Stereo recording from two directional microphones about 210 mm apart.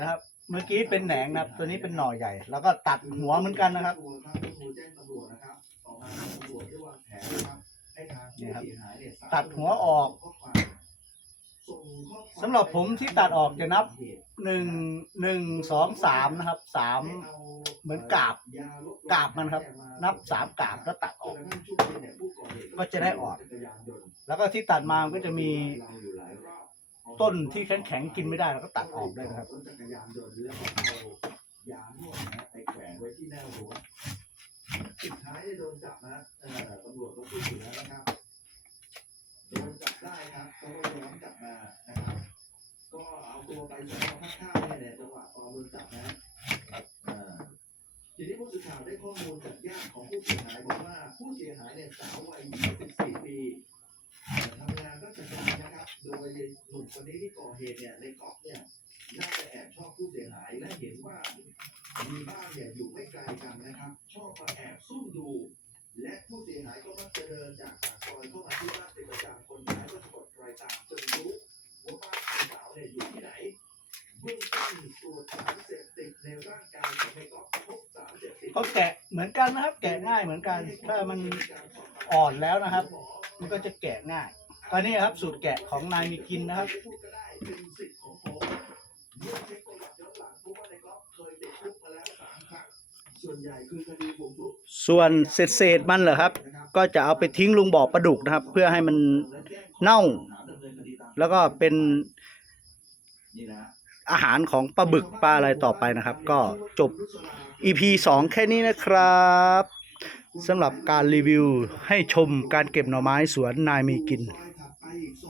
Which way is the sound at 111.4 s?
5° right (ahead or behind).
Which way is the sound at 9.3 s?
20° left (ahead or behind).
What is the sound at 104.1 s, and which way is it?
Speech, 5° right (ahead or behind).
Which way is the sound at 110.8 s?
25° right (ahead or behind).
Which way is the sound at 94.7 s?
5° left (ahead or behind).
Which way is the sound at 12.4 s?
20° left (ahead or behind).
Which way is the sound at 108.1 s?
Centre (ahead or behind).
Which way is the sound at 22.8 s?
15° left (ahead or behind).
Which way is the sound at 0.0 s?
20° left (ahead or behind).